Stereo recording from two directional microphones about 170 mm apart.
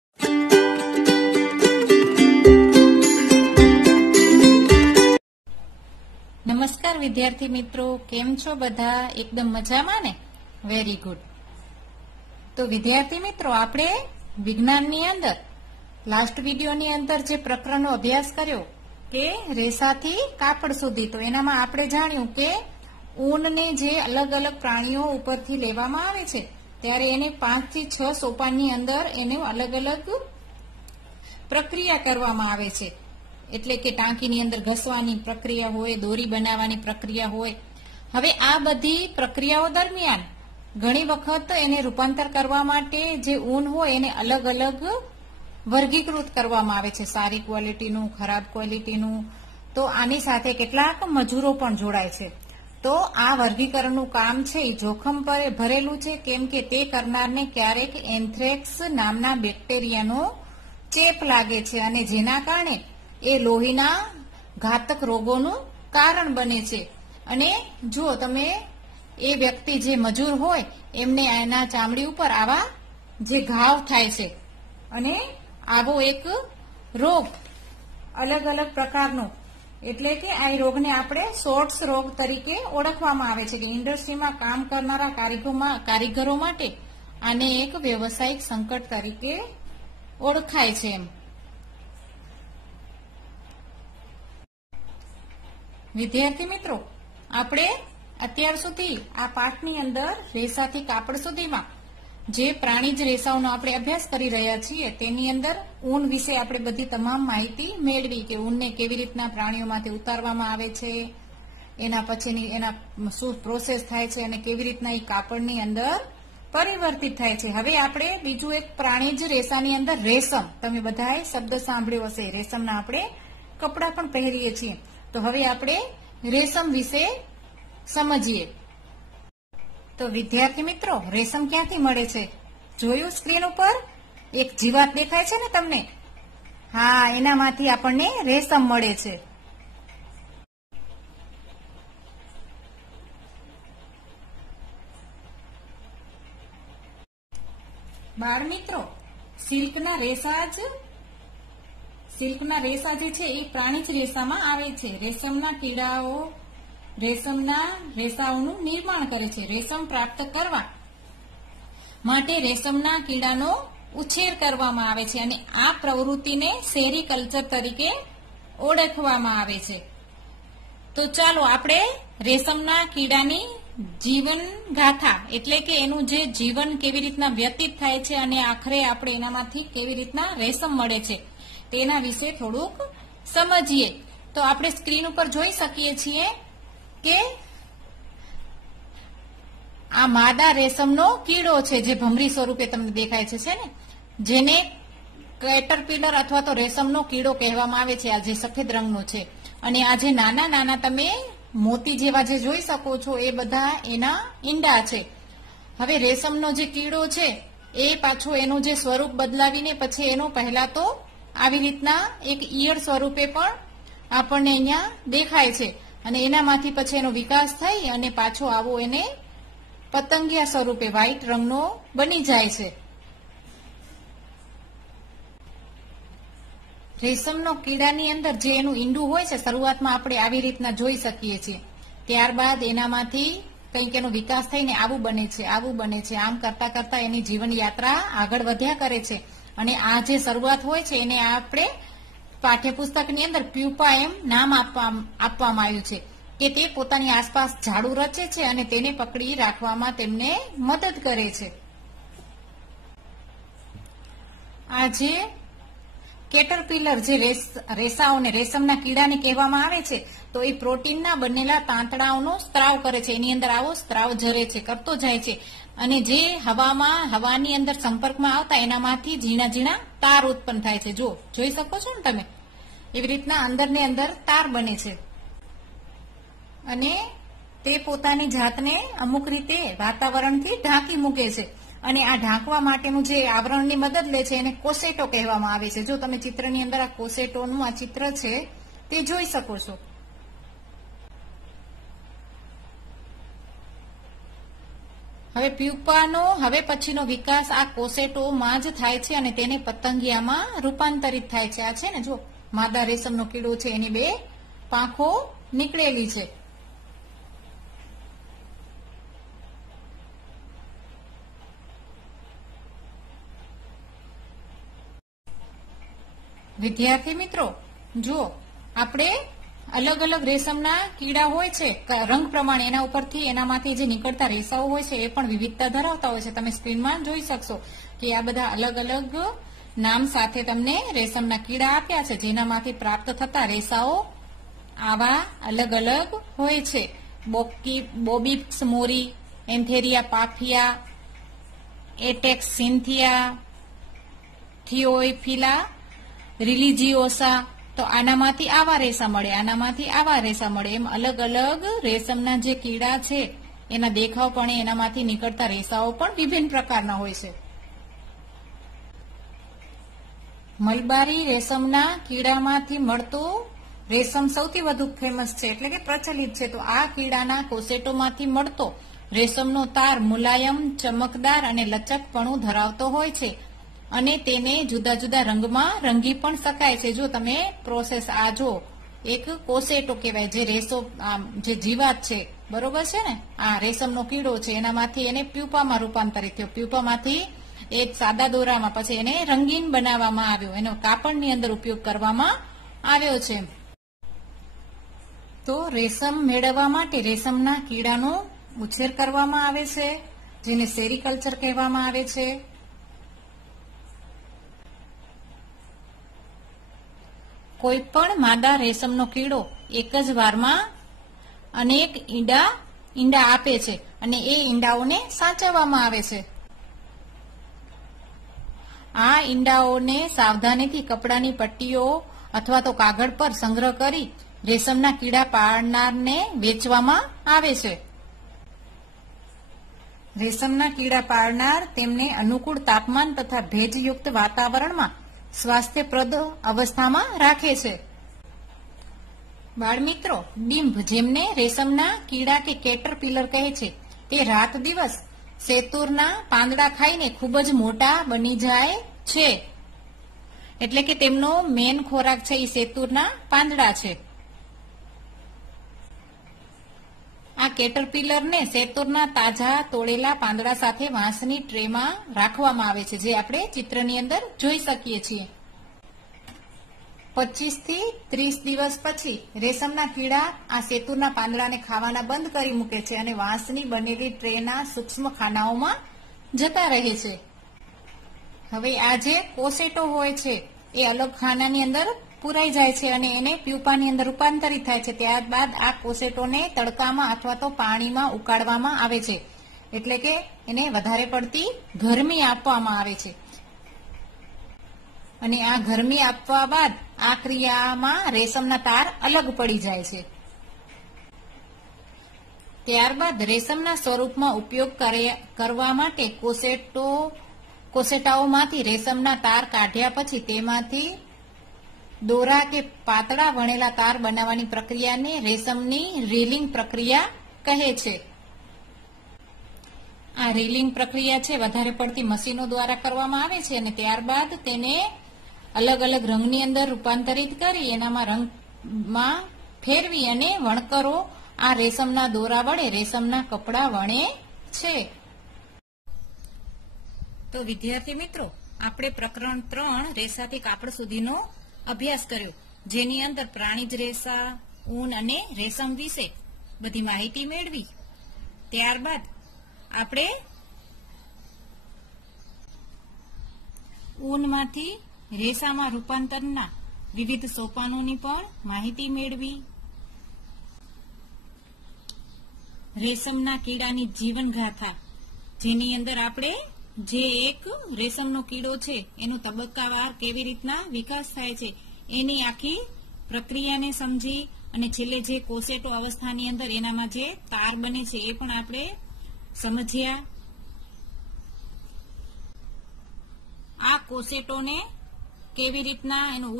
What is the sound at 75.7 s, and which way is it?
A woman's voice, 30° right (ahead or behind).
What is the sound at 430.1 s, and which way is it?
A woman's voice, 20° right (ahead or behind).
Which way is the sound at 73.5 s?
25° right (ahead or behind).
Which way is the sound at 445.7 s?
25° right (ahead or behind).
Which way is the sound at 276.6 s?
20° right (ahead or behind).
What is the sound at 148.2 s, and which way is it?
A woman's voice, 30° right (ahead or behind).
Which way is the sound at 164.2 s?
30° right (ahead or behind).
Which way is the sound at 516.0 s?
25° right (ahead or behind).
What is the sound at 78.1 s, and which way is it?
A woman's voice, 15° right (ahead or behind).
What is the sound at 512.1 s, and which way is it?
A woman's voice, 20° right (ahead or behind).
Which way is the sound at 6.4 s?
30° right (ahead or behind).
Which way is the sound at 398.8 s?
15° right (ahead or behind).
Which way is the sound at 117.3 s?
15° right (ahead or behind).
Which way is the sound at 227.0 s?
20° right (ahead or behind).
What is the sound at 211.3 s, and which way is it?
A woman's voice, 25° right (ahead or behind).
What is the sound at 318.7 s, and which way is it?
A woman's voice, 25° right (ahead or behind).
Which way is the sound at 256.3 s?
25° right (ahead or behind).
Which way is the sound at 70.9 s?
25° right (ahead or behind).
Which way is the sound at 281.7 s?
15° right (ahead or behind).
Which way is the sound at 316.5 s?
25° right (ahead or behind).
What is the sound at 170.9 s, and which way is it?
A woman's voice, 30° right (ahead or behind).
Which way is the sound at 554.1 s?
40° left (ahead or behind).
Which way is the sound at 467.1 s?
20° right (ahead or behind).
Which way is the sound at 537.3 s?
55° left (ahead or behind).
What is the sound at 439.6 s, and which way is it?
A woman's voice, 25° right (ahead or behind).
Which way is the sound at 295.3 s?
25° right (ahead or behind).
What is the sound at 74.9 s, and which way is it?
A woman's voice, 15° right (ahead or behind).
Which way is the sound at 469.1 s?
20° right (ahead or behind).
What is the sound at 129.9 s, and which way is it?
A woman's voice, 10° right (ahead or behind).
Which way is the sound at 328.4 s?
25° right (ahead or behind).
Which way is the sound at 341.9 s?
30° right (ahead or behind).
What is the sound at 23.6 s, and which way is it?
A woman's voice, 20° right (ahead or behind).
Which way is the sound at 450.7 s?
30° right (ahead or behind).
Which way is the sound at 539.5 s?
55° left (ahead or behind).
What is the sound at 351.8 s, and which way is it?
A woman's voice, 30° right (ahead or behind).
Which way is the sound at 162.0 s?
30° right (ahead or behind).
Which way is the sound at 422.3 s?
25° right (ahead or behind).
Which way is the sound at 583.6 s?
35° left (ahead or behind).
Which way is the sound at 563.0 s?
35° left (ahead or behind).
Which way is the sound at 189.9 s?
25° right (ahead or behind).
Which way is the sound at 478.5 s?
25° right (ahead or behind).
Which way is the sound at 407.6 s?
30° right (ahead or behind).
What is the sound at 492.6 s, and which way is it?
A woman's voice, 25° right (ahead or behind).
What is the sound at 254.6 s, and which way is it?
A woman's voice, 25° right (ahead or behind).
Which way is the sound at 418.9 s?
30° right (ahead or behind).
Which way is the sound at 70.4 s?
25° right (ahead or behind).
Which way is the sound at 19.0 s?
10° right (ahead or behind).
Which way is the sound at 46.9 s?
20° right (ahead or behind).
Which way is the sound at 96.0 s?
30° right (ahead or behind).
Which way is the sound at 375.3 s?
30° right (ahead or behind).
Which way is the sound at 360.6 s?
20° right (ahead or behind).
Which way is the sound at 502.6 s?
25° right (ahead or behind).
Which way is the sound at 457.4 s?
30° right (ahead or behind).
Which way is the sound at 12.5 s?
20° right (ahead or behind).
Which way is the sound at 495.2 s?
20° right (ahead or behind).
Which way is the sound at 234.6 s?
20° right (ahead or behind).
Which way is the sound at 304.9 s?
25° right (ahead or behind).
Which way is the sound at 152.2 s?
30° right (ahead or behind).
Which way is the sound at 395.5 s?
20° right (ahead or behind).